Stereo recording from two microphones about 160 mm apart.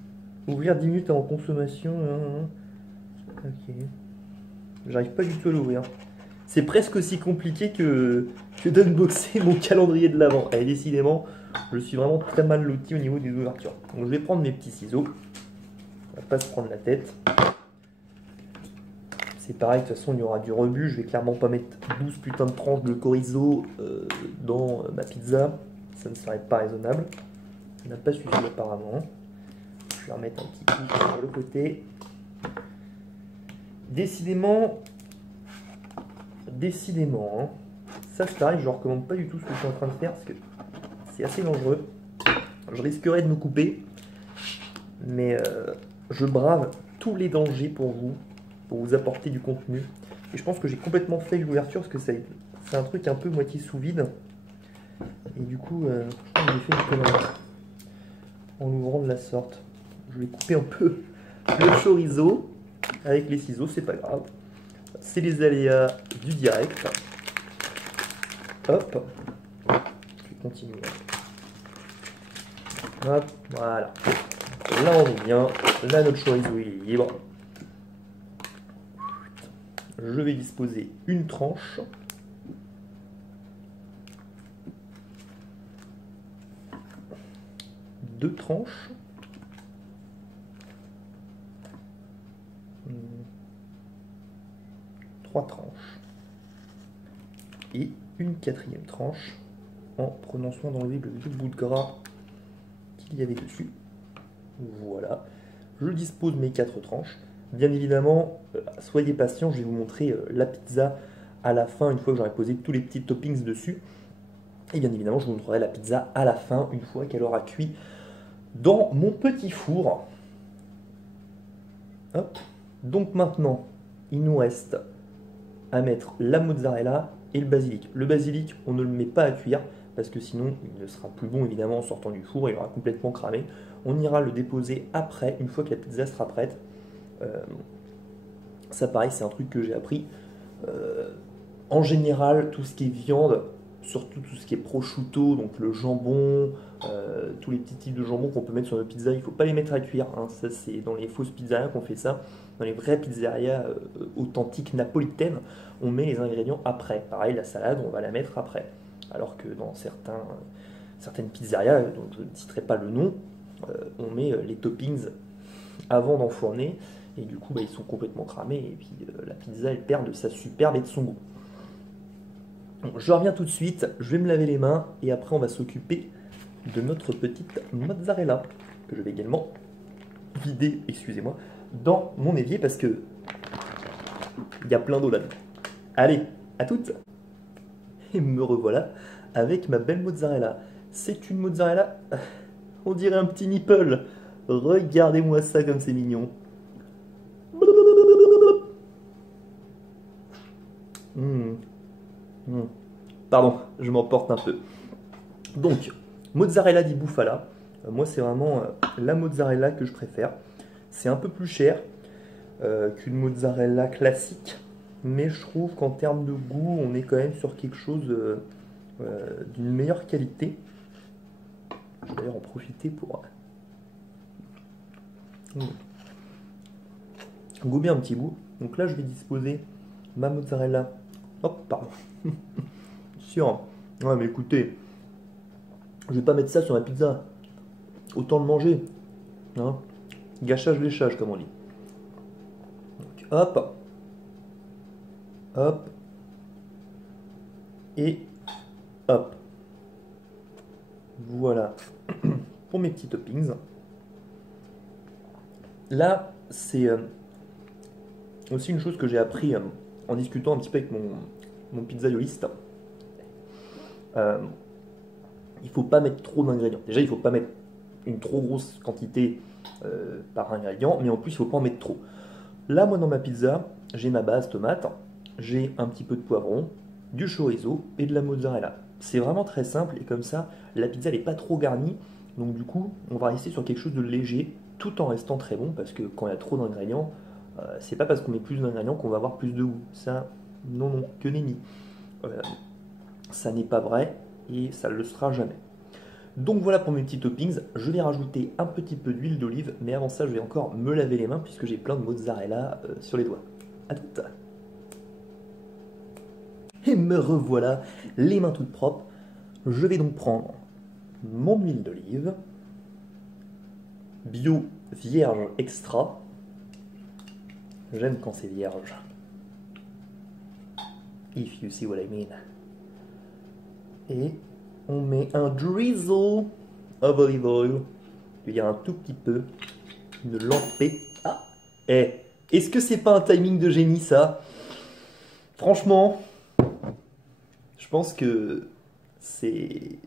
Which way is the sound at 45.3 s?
10° right (ahead or behind).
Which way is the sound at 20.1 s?
10° right (ahead or behind).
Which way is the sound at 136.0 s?
Centre (ahead or behind).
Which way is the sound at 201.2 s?
5° left (ahead or behind).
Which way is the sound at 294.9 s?
10° left (ahead or behind).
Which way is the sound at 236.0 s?
5° left (ahead or behind).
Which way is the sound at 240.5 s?
5° left (ahead or behind).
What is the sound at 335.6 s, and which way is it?
Speech, 5° left (ahead or behind).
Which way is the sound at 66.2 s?
10° right (ahead or behind).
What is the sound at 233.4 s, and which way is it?
Speech, 5° left (ahead or behind).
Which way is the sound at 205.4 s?
5° right (ahead or behind).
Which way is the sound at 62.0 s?
5° right (ahead or behind).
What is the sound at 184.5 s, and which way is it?
Speech, 10° left (ahead or behind).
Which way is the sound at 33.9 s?
5° right (ahead or behind).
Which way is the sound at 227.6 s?
Centre (ahead or behind).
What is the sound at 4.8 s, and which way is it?
Speech, centre (ahead or behind).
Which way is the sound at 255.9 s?
Centre (ahead or behind).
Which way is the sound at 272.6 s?
Centre (ahead or behind).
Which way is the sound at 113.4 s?
5° left (ahead or behind).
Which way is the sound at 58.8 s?
5° right (ahead or behind).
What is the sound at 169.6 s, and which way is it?
Speech, 5° left (ahead or behind).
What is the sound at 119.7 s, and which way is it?
Speech, 10° right (ahead or behind).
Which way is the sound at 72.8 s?
10° right (ahead or behind).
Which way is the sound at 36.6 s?
Centre (ahead or behind).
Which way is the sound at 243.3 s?
10° left (ahead or behind).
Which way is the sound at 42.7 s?
Centre (ahead or behind).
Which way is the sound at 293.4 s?
Centre (ahead or behind).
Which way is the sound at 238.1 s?
5° left (ahead or behind).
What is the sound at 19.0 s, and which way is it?
Computer keyboard, 60° right (ahead or behind).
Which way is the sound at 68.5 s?
10° right (ahead or behind).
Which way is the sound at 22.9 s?
Centre (ahead or behind).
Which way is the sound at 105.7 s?
5° left (ahead or behind).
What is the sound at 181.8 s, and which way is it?
Speech, 10° left (ahead or behind).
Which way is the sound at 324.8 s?
15° left (ahead or behind).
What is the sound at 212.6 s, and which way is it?
Speech, 5° right (ahead or behind).